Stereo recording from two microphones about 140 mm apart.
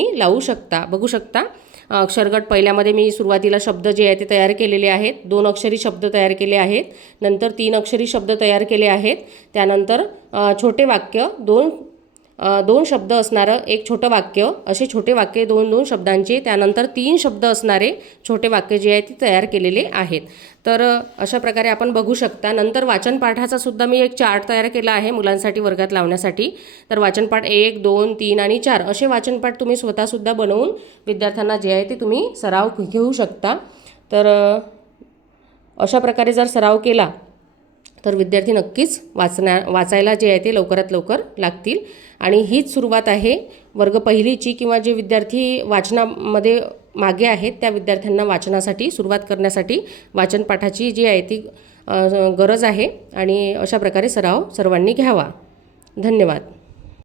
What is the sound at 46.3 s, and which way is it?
A woman's voice, 65° right (ahead or behind).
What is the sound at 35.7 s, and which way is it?
A woman's voice, 45° right (ahead or behind).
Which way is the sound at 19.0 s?
75° right (ahead or behind).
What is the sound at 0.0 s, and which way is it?
Speech, 55° right (ahead or behind).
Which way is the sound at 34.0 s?
45° right (ahead or behind).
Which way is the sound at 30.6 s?
35° right (ahead or behind).